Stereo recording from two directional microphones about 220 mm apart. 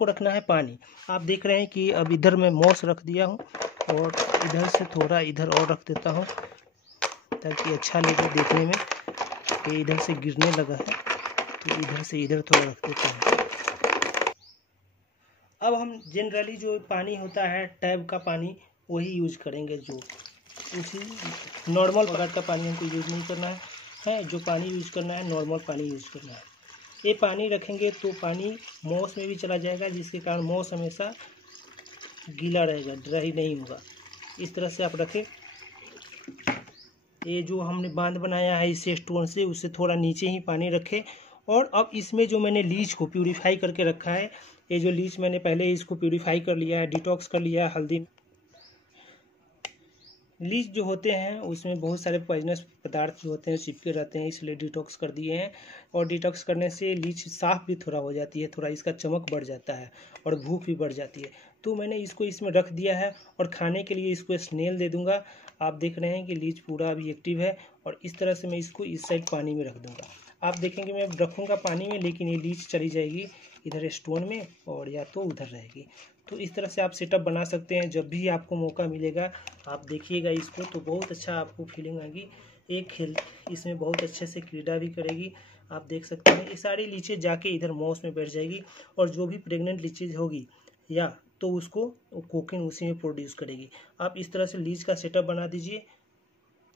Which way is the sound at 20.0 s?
20° left (ahead or behind).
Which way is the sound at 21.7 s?
25° left (ahead or behind).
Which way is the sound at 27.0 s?
30° left (ahead or behind).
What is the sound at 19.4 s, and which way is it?
Speech, 35° left (ahead or behind).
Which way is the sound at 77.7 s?
30° left (ahead or behind).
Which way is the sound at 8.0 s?
10° left (ahead or behind).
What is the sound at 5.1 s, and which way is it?
Speech, 50° left (ahead or behind).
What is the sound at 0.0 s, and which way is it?
Speech, 45° left (ahead or behind).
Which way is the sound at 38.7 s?
25° left (ahead or behind).